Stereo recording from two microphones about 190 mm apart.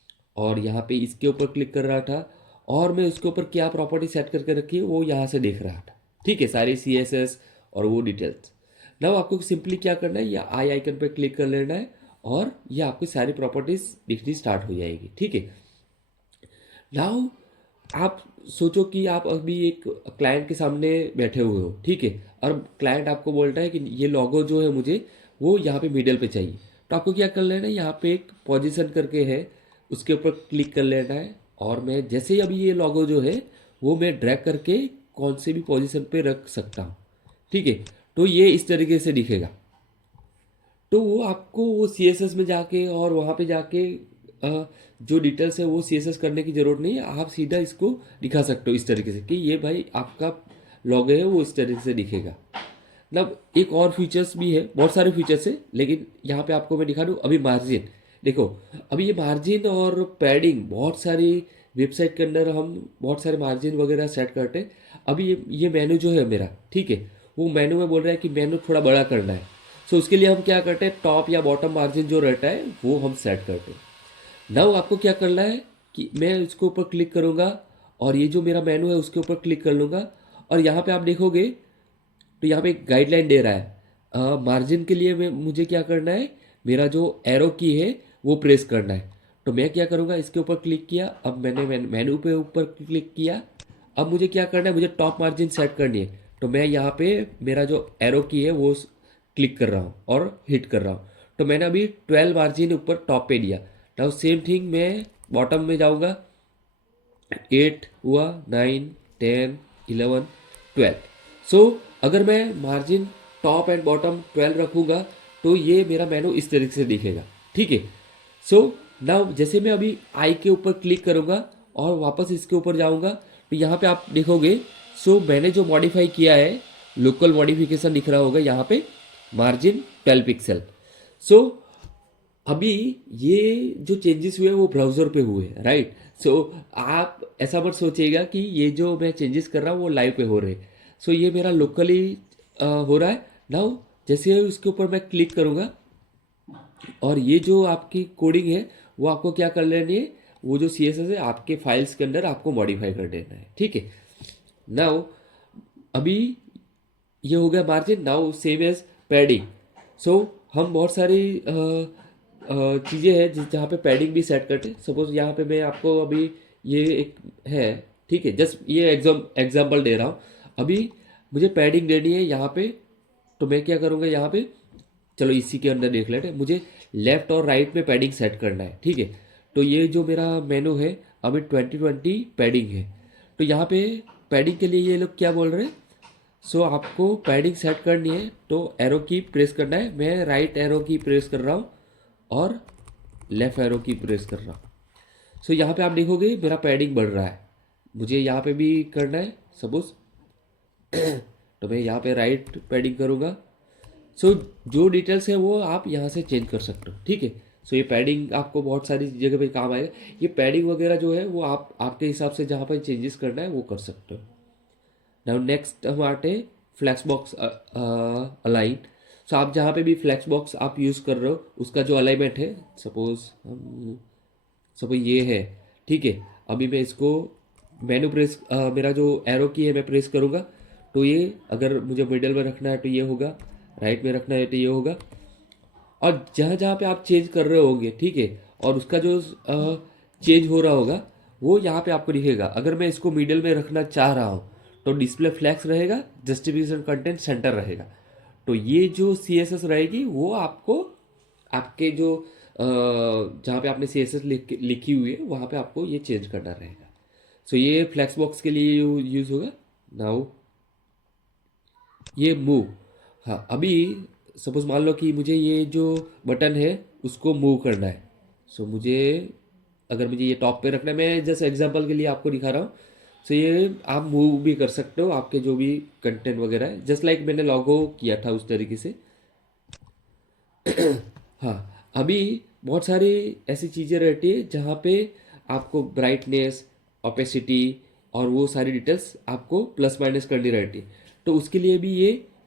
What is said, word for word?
और यहाँ पे इसके ऊपर क्लिक कर रहा था और मैं उसके ऊपर क्या प्रॉपर्टी सेट करके रखी है वो यहाँ से देख रहा था। ठीक है, सारी सी एस एस और वो डिटेल्स। नाउ आपको सिंपली क्या करना है, या आई आइकन पे क्लिक कर लेना है और ये आपकी सारी प्रॉपर्टीज दिखनी स्टार्ट हो जाएगी। ठीक है, नाउ आप सोचो कि आप अभी एक क्लाइंट के सामने बैठे हुए हो। ठीक है, और क्लाइंट आपको बोल रहा है कि ये लोगो जो है मुझे वो यहाँ पे मिडल पे चाहिए। तो आपको क्या कर लेना है, यहाँ पे एक पोजीशन करके है उसके ऊपर क्लिक कर लेना है और मैं जैसे ही अभी ये लोगो जो है वो मैं ड्रैग करके कौन से भी पोजीशन पे रख सकता हूँ। ठीक है, तो ये इस तरीके से दिखेगा। तो वो आपको वो सी एस एस में जाके और वहाँ पे जाके जो डिटेल्स है वो सी एस एस करने की ज़रूरत नहीं है, आप सीधा इसको दिखा सकते हो इस तरीके से कि ये भाई आपका लोगो है वो इस तरीके से दिखेगा। मतलब एक और फीचर्स भी है, बहुत सारे फीचर्स है, लेकिन यहाँ पे आपको मैं दिखा दूँ। अभी मार्जिन देखो, अभी ये मार्जिन और पैडिंग बहुत सारी वेबसाइट के अंदर हम बहुत सारे मार्जिन वगैरह सेट करते हैं। अभी ये ये मेनू जो है मेरा, ठीक है, वो मेनू में बोल रहा है कि मेनू थोड़ा बड़ा करना है। सो उसके लिए हम क्या करते हैं, टॉप या बॉटम मार्जिन जो रहता है वो हम सेट करते हैं। नाउ आपको क्या करना है कि मैं उसके ऊपर क्लिक करूँगा और ये जो मेरा मेनू है उसके ऊपर क्लिक कर लूँगा और यहाँ पे आप देखोगे तो यहाँ पे एक गाइडलाइन दे रहा है। मार्जिन के लिए मैं मुझे क्या करना है, मेरा जो एरो की है वो प्रेस करना है। तो मैं क्या करूँगा, इसके ऊपर क्लिक किया, अब मैंने मेनू पे ऊपर क्लिक किया। अब मुझे क्या करना है, मुझे टॉप मार्जिन सेट करनी है। तो मैं यहाँ पे मेरा जो एरो की है वो क्लिक कर रहा हूँ और हिट कर रहा हूँ। तो मैंने अभी ट्वेल्व मार्जिन ऊपर टॉप पे दिया। नाउ सेम थिंग मैं बॉटम में जाऊँगा, एट हुआ, नाइन, टेन, इलेवन, ट्वेल्व। सो अगर मैं margin top and bottom twelve रखूँगा तो ये मेरा मेनू इस तरीके से दिखेगा। ठीक है, सो नाउ जैसे मैं अभी आई के ऊपर क्लिक करूँगा और वापस इसके ऊपर जाऊँगा तो यहाँ पे आप देखोगे, सो मैंने जो मॉडिफाई किया है लोकल मॉडिफिकेशन दिख रहा होगा यहाँ पे, मार्जिन ट्वेल्व पिक्सल। सो अभी ये जो चेंजेस हुए वो ब्राउज़र पे हुए, राइट। सो आप ऐसा मत सोचिएगा कि ये जो मैं चेंजेस कर रहा हूँ वो लाइव पे हो रहे। सो ये मेरा लोकली हो रहा है। नाउ जैसे उसके ऊपर मैं क्लिक करूँगा और ये जो आपकी कोडिंग है वो आपको क्या कर लेनी है, वो जो सी एस एस है आपके फाइल्स के अंदर आपको मॉडिफाई कर देना है। ठीक है, नाउ अभी ये हो गया margin. Now same as padding. सो हम बहुत सारी चीज़ें हैं जहाँ पे पैडिंग भी सेट करते हैं। सपोज यहाँ पे मैं आपको अभी ये एक है, ठीक है, जस्ट ये एग्जाम एग्जाम्पल दे रहा हूँ। अभी मुझे पैडिंग देनी है यहाँ पे, तो मैं क्या करूँगा यहाँ पे, चलो इसी के अंदर देख लेते हैं। मुझे लेफ्ट और राइट में पैडिंग सेट करना है। ठीक है, तो ये जो मेरा मेनू है अभी ट्वेंटी ट्वेंटी पैडिंग है। तो यहाँ पे पैडिंग के लिए ये लोग क्या बोल रहे हैं, सो आपको पैडिंग सेट करनी है तो एरो की प्रेस करना है। मैं राइट एरो की प्रेस कर रहा हूँ और लेफ्ट एरो की प्रेस कर रहा हूँ। सो यहाँ पे आप देखोगे मेरा पैडिंग बढ़ रहा है। मुझे यहाँ पे भी करना है सपोज, तो मैं यहाँ पे राइट पैडिंग करूँगा। सो so, जो डिटेल्स है वो आप यहाँ से चेंज कर सकते हो। ठीक है, सो so, ये पैडिंग आपको बहुत सारी जगह पे काम आएगा। ये पैडिंग वगैरह जो है वो आप आपके हिसाब से जहाँ पर चेंजेस करना है वो कर सकते हो। नाउ नेक्स्ट हम आते फ्लैक्स बॉक्स अलाइन। सो आप जहाँ पे भी फ्लैक्स बॉक्स आप यूज़ कर रहे हो उसका जो अलाइनमेंट है, सपोज सपोज ये है। ठीक है, अभी मैं इसको मेनू प्रेस आ, मेरा जो एरो की है मैं प्रेस करूँगा तो ये अगर मुझे मिडल में रखना है तो ये होगा, राइट में रखना है तो ये होगा। और जहाँ जहाँ पे आप चेंज कर रहे होंगे, ठीक है, और उसका जो आ, चेंज हो रहा होगा वो यहाँ पे आपको दिखेगा। अगर मैं इसको मिडल में रखना चाह रहा हूँ तो डिस्प्ले फ्लैक्स रहेगा, जस्टिफिकेशन कंटेंट सेंटर रहेगा। तो ये जो सी एस एस रहेगी वो आपको आपके जो जहाँ पे आपने सी एस एस लिख लिखी हुई है वहाँ पे आपको ये चेंज करना रहेगा। सो so, ये फ्लैक्स बॉक्स के लिए यूज़ होगा। नाउ ये मूव, हाँ, अभी सपोज मान लो कि मुझे ये जो बटन है उसको मूव करना है। सो so, मुझे अगर मुझे ये टॉप पे रखना है, मैं जैसे एग्जांपल के लिए आपको दिखा रहा हूँ। सो so, ये आप मूव भी कर सकते हो आपके जो भी कंटेंट वगैरह है, जस्ट लाइक मैंने लॉगो किया था उस तरीके से। हाँ, अभी बहुत सारी ऐसी चीज़ें रहती है जहाँ पे आपको ब्राइटनेस, ओपेसिटी और वो सारी डिटेल्स आपको प्लस माइनस करनी रहती है। तो उसके लिए भी ये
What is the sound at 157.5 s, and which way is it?
Speech, 50° right (ahead or behind).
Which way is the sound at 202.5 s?
55° right (ahead or behind).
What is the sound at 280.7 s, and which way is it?
Throat clearing, 50° right (ahead or behind).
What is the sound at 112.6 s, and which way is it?
Speech, 50° right (ahead or behind).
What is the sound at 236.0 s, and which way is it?
Speech, 45° right (ahead or behind).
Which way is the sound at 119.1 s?
50° right (ahead or behind).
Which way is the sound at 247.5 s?
45° right (ahead or behind).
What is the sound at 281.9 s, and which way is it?
Speech, 50° right (ahead or behind).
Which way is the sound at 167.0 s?
50° right (ahead or behind).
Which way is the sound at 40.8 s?
50° right (ahead or behind).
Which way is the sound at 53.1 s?
50° right (ahead or behind).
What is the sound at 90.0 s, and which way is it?
Speech, 55° right (ahead or behind).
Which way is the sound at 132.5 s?
45° right (ahead or behind).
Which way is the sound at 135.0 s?
50° right (ahead or behind).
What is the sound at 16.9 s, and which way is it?
Speech, 50° right (ahead or behind).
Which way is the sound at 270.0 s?
50° right (ahead or behind).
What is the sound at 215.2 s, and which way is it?
Speech, 50° right (ahead or behind).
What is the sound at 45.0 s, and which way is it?
Speech, 50° right (ahead or behind).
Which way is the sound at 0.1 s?
50° right (ahead or behind).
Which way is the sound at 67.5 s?
55° right (ahead or behind).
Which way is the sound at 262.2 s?
50° right (ahead or behind).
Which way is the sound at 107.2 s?
55° right (ahead or behind).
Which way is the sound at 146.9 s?
50° right (ahead or behind).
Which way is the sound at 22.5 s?
50° right (ahead or behind).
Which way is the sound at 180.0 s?
50° right (ahead or behind).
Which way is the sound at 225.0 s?
50° right (ahead or behind).